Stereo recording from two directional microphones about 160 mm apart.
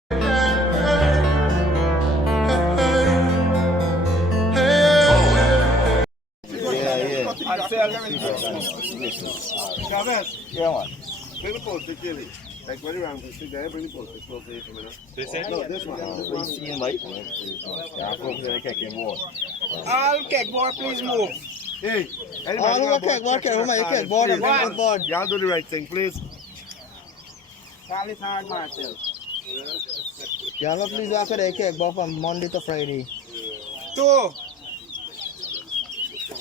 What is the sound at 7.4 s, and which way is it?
Speech, 15° right (ahead or behind).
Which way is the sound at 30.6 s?
45° left (ahead or behind).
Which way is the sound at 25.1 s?
20° left (ahead or behind).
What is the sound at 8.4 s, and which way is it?
Speech, 10° right (ahead or behind).